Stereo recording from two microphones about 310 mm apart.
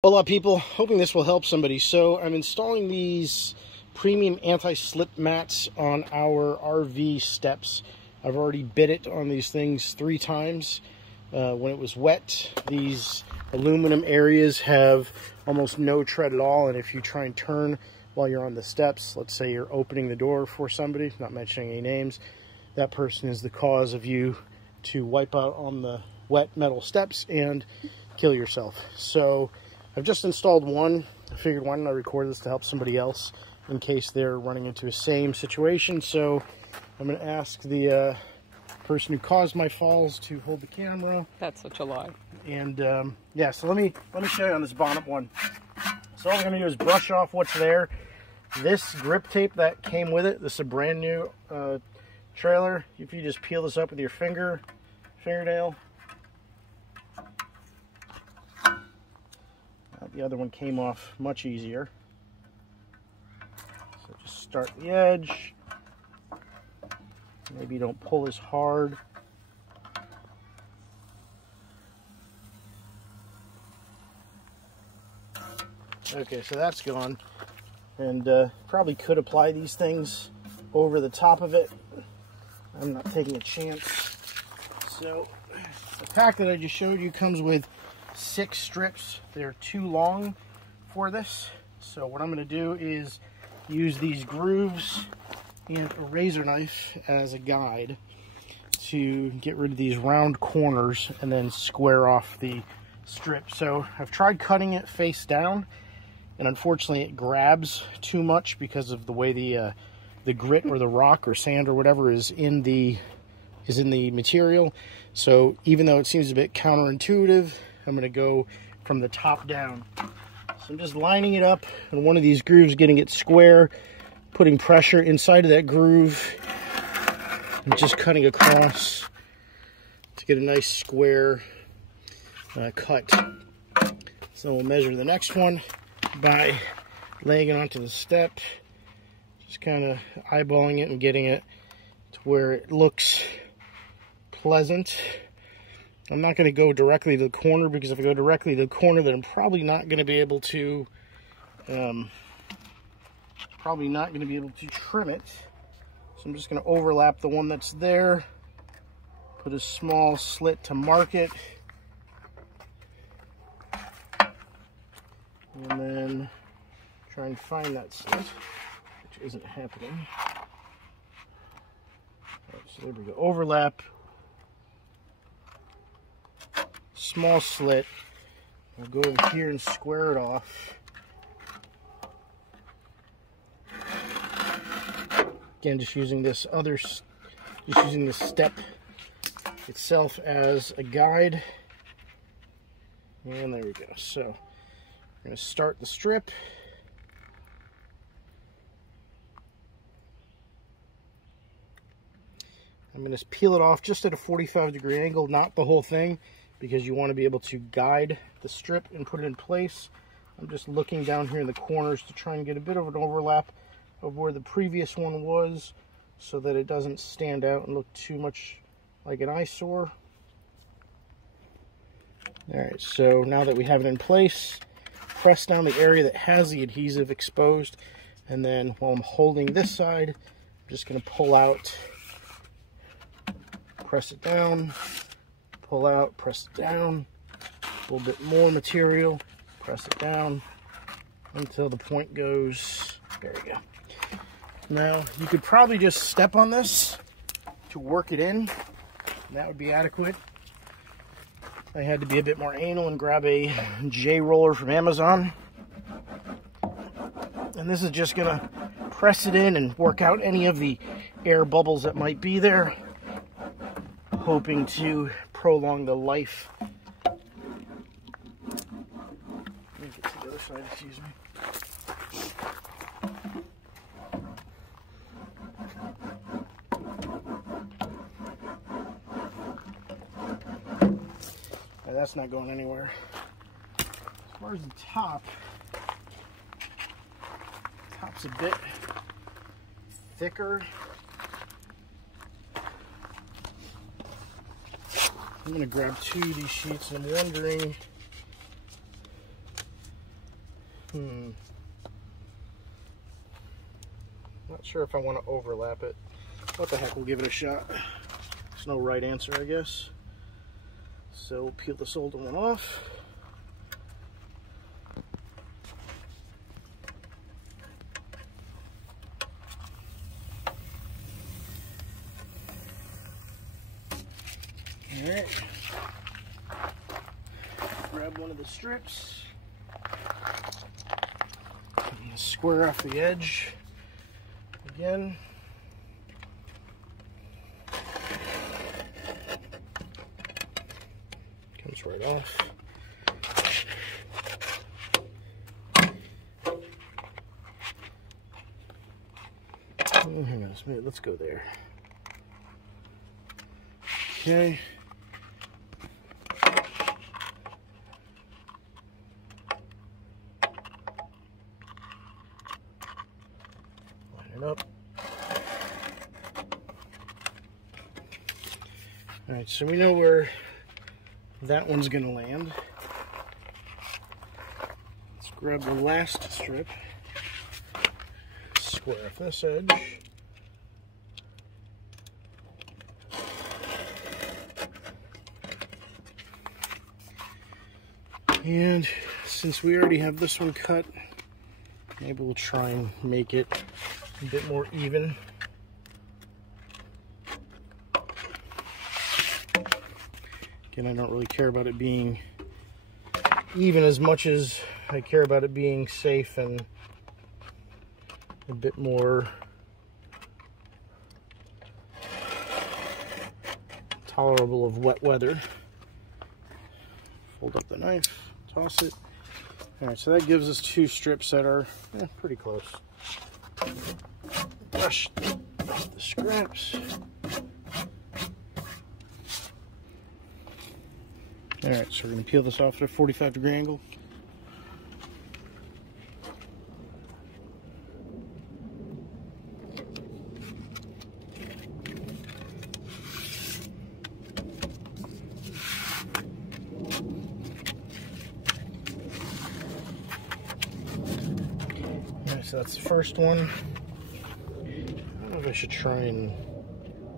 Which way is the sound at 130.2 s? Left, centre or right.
Right.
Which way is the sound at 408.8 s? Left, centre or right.
Right.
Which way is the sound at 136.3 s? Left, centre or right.
Right.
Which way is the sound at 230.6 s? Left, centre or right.
Right.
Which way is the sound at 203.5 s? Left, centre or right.
Right.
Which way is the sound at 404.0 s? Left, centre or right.
Right.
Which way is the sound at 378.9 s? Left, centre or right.
Right.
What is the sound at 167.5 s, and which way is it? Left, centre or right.
Speech, right.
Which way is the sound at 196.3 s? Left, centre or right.
Right.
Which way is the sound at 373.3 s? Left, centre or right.
Right.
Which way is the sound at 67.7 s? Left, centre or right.
Centre.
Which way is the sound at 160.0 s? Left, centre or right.
Centre.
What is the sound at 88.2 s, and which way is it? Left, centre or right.
Speech, centre.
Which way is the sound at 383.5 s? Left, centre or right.
Centre.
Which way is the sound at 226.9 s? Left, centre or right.
Right.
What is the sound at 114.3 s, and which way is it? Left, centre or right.
Speech, right.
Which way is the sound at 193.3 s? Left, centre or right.
Right.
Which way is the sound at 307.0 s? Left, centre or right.
Right.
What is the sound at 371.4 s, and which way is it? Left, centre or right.
Speech, right.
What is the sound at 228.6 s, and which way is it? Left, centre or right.
Speech, right.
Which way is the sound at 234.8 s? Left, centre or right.
Centre.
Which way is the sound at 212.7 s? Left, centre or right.
Right.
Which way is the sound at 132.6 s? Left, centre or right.
Right.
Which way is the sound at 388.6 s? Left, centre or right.
Right.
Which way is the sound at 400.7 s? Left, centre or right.
Right.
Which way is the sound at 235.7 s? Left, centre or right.
Right.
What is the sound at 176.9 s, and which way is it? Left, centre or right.
Speech, right.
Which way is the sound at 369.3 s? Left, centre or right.
Right.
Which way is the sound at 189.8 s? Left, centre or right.
Right.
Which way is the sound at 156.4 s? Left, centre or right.
Right.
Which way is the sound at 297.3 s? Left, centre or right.
Centre.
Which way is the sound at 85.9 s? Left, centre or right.
Right.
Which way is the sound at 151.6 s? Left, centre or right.
Right.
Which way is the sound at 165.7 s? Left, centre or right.
Centre.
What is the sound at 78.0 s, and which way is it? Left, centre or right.
Speech, centre.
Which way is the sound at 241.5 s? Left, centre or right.
Right.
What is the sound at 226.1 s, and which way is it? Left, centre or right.
Speech, right.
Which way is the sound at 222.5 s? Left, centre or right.
Right.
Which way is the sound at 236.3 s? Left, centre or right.
Right.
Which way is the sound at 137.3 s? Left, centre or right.
Right.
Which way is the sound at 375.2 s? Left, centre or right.
Right.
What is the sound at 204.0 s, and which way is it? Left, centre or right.
Speech, right.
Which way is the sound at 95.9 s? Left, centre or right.
Right.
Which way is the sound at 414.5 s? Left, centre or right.
Right.